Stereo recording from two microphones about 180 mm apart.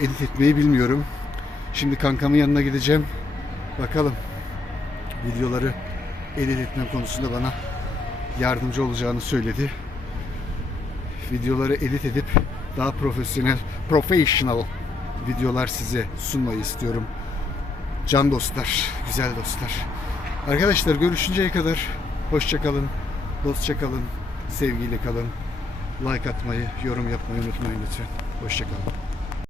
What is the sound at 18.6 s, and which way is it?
Speech, 5° left (ahead or behind).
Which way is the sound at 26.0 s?
10° left (ahead or behind).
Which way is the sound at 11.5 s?
10° left (ahead or behind).